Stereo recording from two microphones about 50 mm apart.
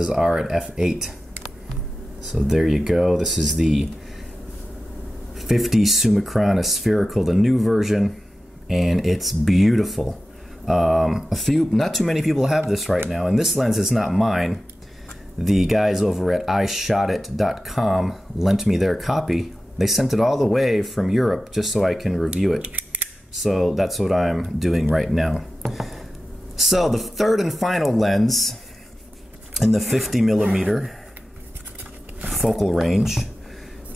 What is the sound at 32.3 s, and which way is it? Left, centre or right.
Speech, centre.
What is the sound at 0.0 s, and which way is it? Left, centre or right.
Speech, centre.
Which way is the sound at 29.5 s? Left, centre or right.
Centre.